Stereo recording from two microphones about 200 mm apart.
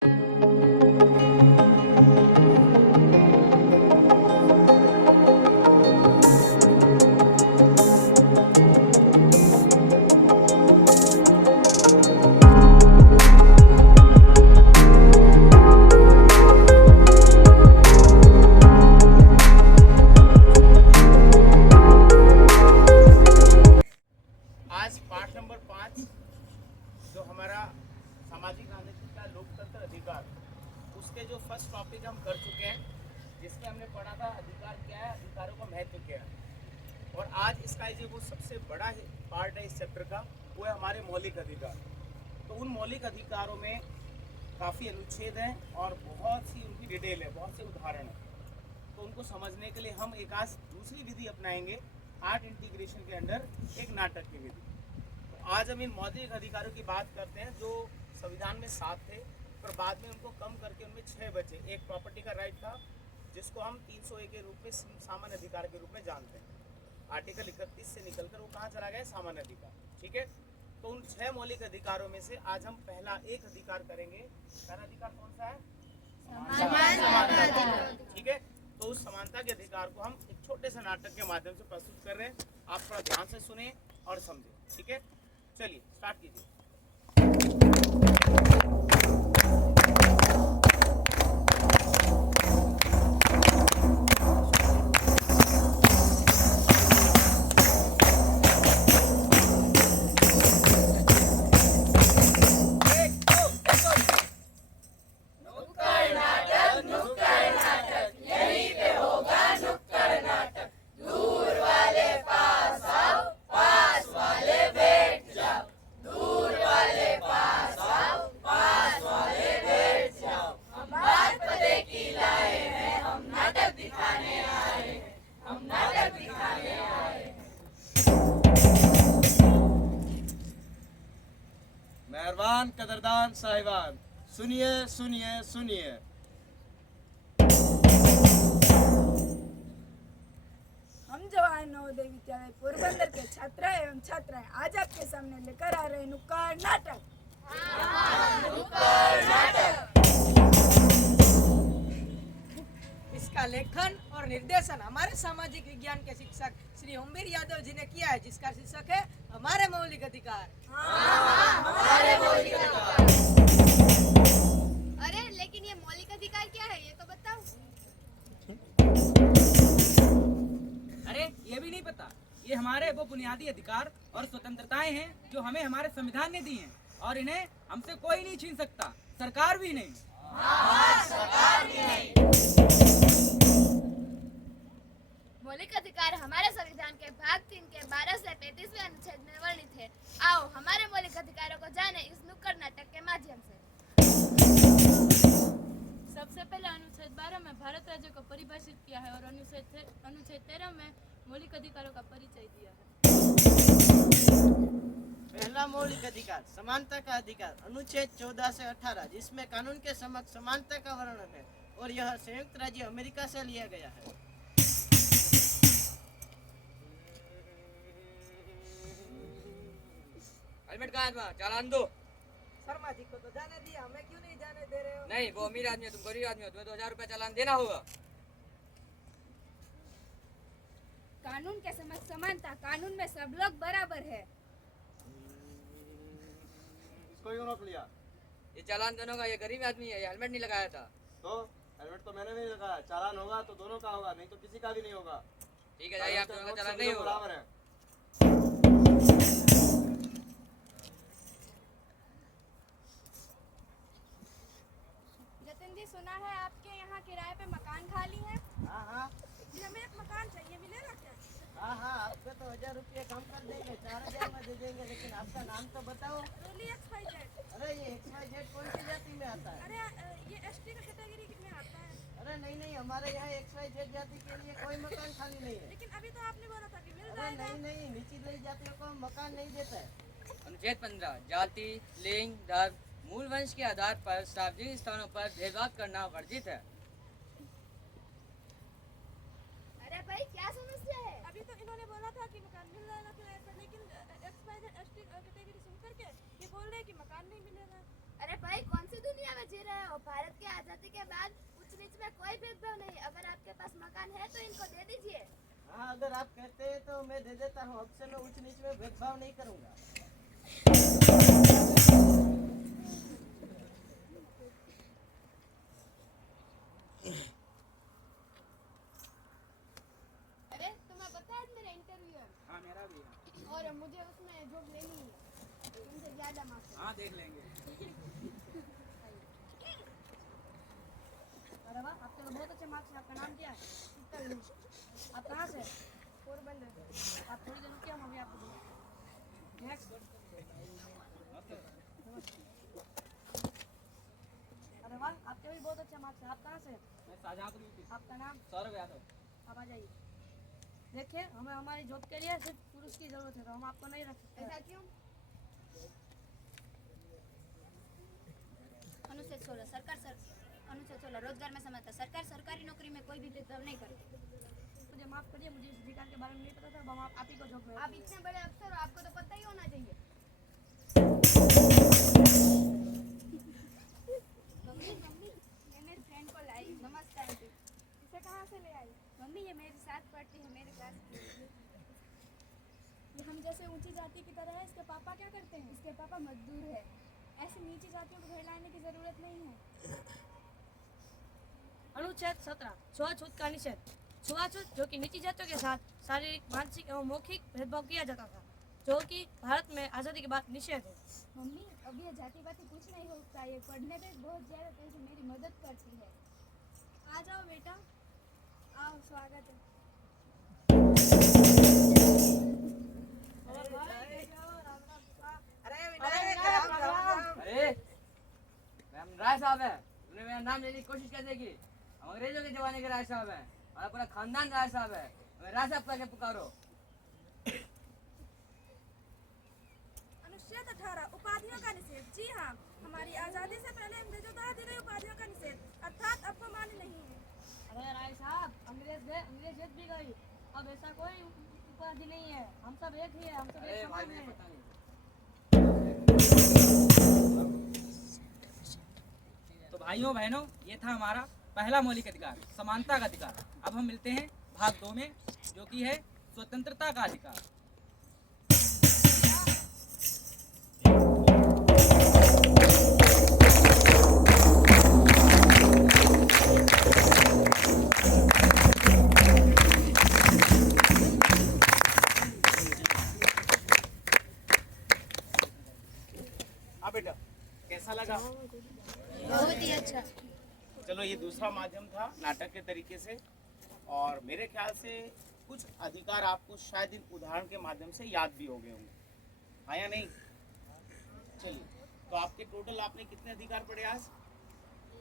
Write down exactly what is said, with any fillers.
सामाजिक नागरिकता लोकतंत्र अधिकार, उसके जो फर्स्ट टॉपिक हम कर चुके हैं, जिसमें हमने पढ़ा था अधिकार क्या है, अधिकारों का महत्व क्या है। और आज इसका जो वो सबसे बड़ा पार्ट है इस चैप्टर का, वो है हमारे मौलिक अधिकार। तो उन मौलिक अधिकारों में काफ़ी अनुच्छेद हैं और बहुत सी उनकी डिटेल है, बहुत से उदाहरण हैं। तो उनको समझने के लिए हम एक आज दूसरी विधि अपनाएंगे आर्ट इंटीग्रेशन के अंडर, एक नाटक की विधि। तो आज हम इन मौलिक अधिकारों की बात करते हैं जो संविधान में सात थे, पर बाद में उनको कम करके उनमें छः बचे। एक प्रॉपर्टी का राइट था, जिसको हम तीन सौ एक के रूप में सामान्य अधिकार के रूप में जानते हैं। आर्टिकल इकतीस से निकलकर वो कहाँ चला गया, सामान्य अधिकार। ठीक है, तो उन छह मौलिक अधिकारों में से आज हम पहला एक अधिकार करेंगे। पहला अधिकार कौन सा है, समानता। ठीक है, तो उस समानता के अधिकार को हम एक छोटे से नाटक के माध्यम से प्रस्तुत कर रहे हैं। आप थोड़ा ध्यान से सुने और समझे। ठीक है, चलिए स्टार्ट कीजिए। मेहरबान कदरदान साहिबान, सुनिए सुनिए सुनिए। हम जवाहर नवोदय विद्यालय पोरबंदर के छात्र एवं छात्राएं आज आपके सामने लेकर आ रहे नुक्कड़ नाटक। नुक्कड़ नाटक। इसका लेखन और निर्देशन हमारे सामाजिक विज्ञान के शिक्षक श्री ओमवीर यादव जी ने किया है, जिसका शीर्षक है हमारे मौलिक अधिकार। हाँ, हमारे मौलिक अधिकार। अरे लेकिन ये मौलिक अधिकार क्या है, ये तो बताओ। अरे ये भी नहीं पता। ये हमारे वो बुनियादी अधिकार और स्वतंत्रताएं हैं जो हमें हमारे संविधान ने दी हैं, और इन्हें हमसे कोई नहीं छीन सकता, सरकार भी नहीं। हाँ, सरकार भी नहीं। मौलिक अधिकार हमारे संविधान के भाग तीन के बारह से पैंतीसवें अनुच्छेद में वर्णित है। आओ हमारे मौलिक अधिकारों को जाने इस नुक्कड़ नाटक के माध्यम से। सबसे पहले अनुच्छेद बारह में भारत राज्य को परिभाषित किया है और अनुच्छेद अनुच्छेद तेरह में मौलिक अधिकारों का परिचय दिया है। पहला मौलिक अधिकार समानता का अधिकार, अनुच्छेद चौदह से अठारह, जिसमें कानून के समक्ष समानता का वर्णन है और यह संयुक्त राज्य अमेरिका से लिया गया है। हेलमेट कहाँ है, चालान दो। शर्मा जी को तो जाने दिया, हमें क्यों नहीं जाने दे रहे हो? नहीं, वो अमीर आदमी है, तुम गरीब आदमी हो, तुम्हें दो हजार रुपया चालान देना होगा। कानून के समक्ष समानता, कानून में सब लोग बराबर है। इसको क्यों रोक लिया? ये चालान दोनों का, ये गरीब आदमी है, ये हेलमेट नहीं लगाया था। तो हेलमेट तो मैंने भी नहीं लगाया, चालान होगा तो दोनों का होगा, नहीं तो किसी का भी नहीं होगा। ठीक है, जाइए, आप दोनों का चालान नहीं होगा। बराबर है। जतिन जी, सुना है आपके यहाँ किराए पे मकान खाली है? हाँ हाँ, हमें एक मकान चाहिए, मिलेगा क्या? हाँ हाँ, आपको तो हजार रुपये कम कर देंगे, चार हजार में दे देंगे, लेकिन आपका नाम तो बताओ। रोली एक्स वाई जेड। अरे ये एक्स वाई जेड कौन सी जाति में आता है? अरे ये एस टी कैटेगरी में आता है। अरे नहीं नहीं, हमारे यहाँ एक्स वाई जेड जाति के लिए कोई मकान खाली नहीं है। लेकिन अभी तो आपने बोला था कि मिल जाएगा। नहीं नहीं, निचली जातियों को मकान नहीं देता है। अनुच्छेद पंद्रह, जाति, लिंग, धर्म, मूल वंश के आधार पर सार्वजनिक स्थानों पर भेदभाव करना वर्जित है। अरे भाई, क्या समस्या है? अभी तो इन्होंने बोला था कि मकान मिल जाएगा किराए पर, लेकिन x Y Z S T category सुन करके ये बोल रहे हैं कि मकान नहीं मिलेगा। अरे भाई, कौन सी दुनिया में जी रहे हो? भारत की आजादी के बाद उच्च नीच में कोई भेदभाव नहीं। अगर आपके पास मकान है तो इनको दे दीजिए। हाँ, अगर आप कहते हैं तो मैं दे देता हूँ। अब से मैं उच्च नीच में भेदभाव नहीं करूँगा। अरे तुम्हें पता है मेरा इंटरव्यू है? हाँ, मेरा भी है। और मुझे उसमें जॉब लेनी है, तुमसे ज्यादा मार्क्स। हाँ, देख लेंगे। अरे वाह, आपके तो बहुत अच्छे मार्क्स हैं। आपका नाम क्या है? आप कहाँ से? पोरबंदर। आप थोड़ी देर रुकिए, हम अभी आपको नेक्स्ट। अरे वाह, आपके भी बहुत अच्छे मार्क्स हैं। आप कहाँ से? मैं शाहजहांपुर। आपका नाम? सौरभ यादव। आप आ जाइए। देखिए, हमें हमारी जॉब के लिए सिर्फ पुरुष की जरूरत है, तो हम आपको नहीं रख सकते। ऐसा क्यों? अनुच्छेद सोलह, सरकार सर अनुच्छेद सोलह, रोजगार में समानता। सरकार सरकारी नौकरी में कोई भी भेदभाव नहीं करती। मुझे माफ करिए, मुझे इस अधिकार के बारे में नहीं पता था। हम आप ही को जॉब में। आप इतने बड़े अफसर हो, आपको तो पता ही होना चाहिए। मम्मी मम्मी मैं मेरी फ्रेंड को लाई। नमस्कार आंटी। इसे कहाँ से ले आई? मम्मी, ये मेरे साथ पढ़ती है, मेरे क्लास की। ये हम जैसे ऊंची जाति की तरह है। इसके पापा क्या करते हैं? इसके पापा मजदूर है। ऐसी नीची जातियों को घर लाने की जरूरत नहीं है। अनुच्छेद सत्रह, छुआछूत का निषेध। छुआछूत, जो कि नीची जातियों के साथ शारीरिक, मानसिक एवं मौखिक भेदभाव किया जाता था, जो कि भारत में आज़ादी के बाद निषेध है। मम्मी, अब ये जाति पाति कुछ नहीं होता। ये पढ़ने में बहुत ज़्यादा तेज मेरी मदद करती है। आ जाओ बेटा, आओ, स्वागत है। अरे मैम राय साहब है, तुमने मेरा नाम लेने की कोशिश कैसे की? हम अंग्रेजों के जमाने के राय साहब हैं। हमारा पूरा खानदान राय साहब है। हमें राय साहब करके पुकारो। अनुच्छेद अठारह, उपाधियों का निषेध। जी हाँ, हमारी आज़ादी से पहले अंग्रेजों द्वारा दी गई उपाधियों का निषेध, अर्थात अब तो मान्य नहीं है। अरे राय साहब, अंग्रेज गए, अंग्रेजियत भी गई। अब ऐसा कोई उपाधि नहीं है। हम सब एक ही है, हम सब एक समान हैं। तो भाइयों बहनों, ये था हमारा पहला मौलिक अधिकार, समानता का अधिकार। अब हम मिलते हैं भाग दो में, जो कि है स्वतंत्रता का अधिकार। हाँ बेटा, कैसा लगा? बहुत ही अच्छा। चलो, ये दूसरा माध्यम था नाटक के तरीके से, और मेरे ख्याल से कुछ अधिकार आपको शायद इन उदाहरण के माध्यम से याद भी हो गए होंगे, हाँ या नहीं? चलिए, तो आपके टोटल आपने कितने अधिकार पढ़े आज?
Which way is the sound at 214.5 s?
35° right (ahead or behind).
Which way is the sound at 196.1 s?
10° right (ahead or behind).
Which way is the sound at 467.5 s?
15° left (ahead or behind).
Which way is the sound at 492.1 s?
35° right (ahead or behind).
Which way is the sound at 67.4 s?
15° right (ahead or behind).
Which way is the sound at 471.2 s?
15° left (ahead or behind).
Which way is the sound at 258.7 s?
10° right (ahead or behind).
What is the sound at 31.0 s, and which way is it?
Speech, 10° right (ahead or behind).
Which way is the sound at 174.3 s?
Centre (ahead or behind).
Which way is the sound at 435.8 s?
10° left (ahead or behind).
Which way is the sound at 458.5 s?
35° right (ahead or behind).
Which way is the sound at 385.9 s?
15° left (ahead or behind).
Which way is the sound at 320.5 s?
25° right (ahead or behind).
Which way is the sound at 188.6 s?
Centre (ahead or behind).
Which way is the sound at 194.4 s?
35° right (ahead or behind).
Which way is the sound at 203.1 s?
35° left (ahead or behind).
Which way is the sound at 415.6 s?
10° left (ahead or behind).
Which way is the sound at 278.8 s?
10° right (ahead or behind).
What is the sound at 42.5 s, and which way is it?
Speech, 10° right (ahead or behind).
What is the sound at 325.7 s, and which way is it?
Speech, 20° right (ahead or behind).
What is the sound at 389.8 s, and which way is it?
Music, 20° left (ahead or behind).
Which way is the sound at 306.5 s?
15° right (ahead or behind).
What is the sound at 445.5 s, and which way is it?
Music, 35° left (ahead or behind).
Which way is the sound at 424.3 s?
10° left (ahead or behind).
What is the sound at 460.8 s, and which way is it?
Music, 35° left (ahead or behind).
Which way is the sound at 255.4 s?
Centre (ahead or behind).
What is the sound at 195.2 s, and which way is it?
Music, 35° left (ahead or behind).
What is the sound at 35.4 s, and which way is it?
Speech, 5° right (ahead or behind).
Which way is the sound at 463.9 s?
50° left (ahead or behind).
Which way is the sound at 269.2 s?
10° right (ahead or behind).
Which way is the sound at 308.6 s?
10° right (ahead or behind).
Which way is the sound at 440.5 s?
20° left (ahead or behind).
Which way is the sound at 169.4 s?
35° left (ahead or behind).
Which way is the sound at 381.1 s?
55° left (ahead or behind).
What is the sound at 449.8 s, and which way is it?
A man's voice, 5° left (ahead or behind).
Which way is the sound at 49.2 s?
10° right (ahead or behind).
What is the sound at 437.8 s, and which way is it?
A woman's voice, 20° left (ahead or behind).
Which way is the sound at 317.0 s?
30° left (ahead or behind).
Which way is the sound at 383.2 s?
20° left (ahead or behind).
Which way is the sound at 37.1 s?
10° right (ahead or behind).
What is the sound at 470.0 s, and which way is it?
Music, 55° right (ahead or behind).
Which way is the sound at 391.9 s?
5° left (ahead or behind).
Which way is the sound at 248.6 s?
35° left (ahead or behind).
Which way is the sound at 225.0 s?
Centre (ahead or behind).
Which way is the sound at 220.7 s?
Centre (ahead or behind).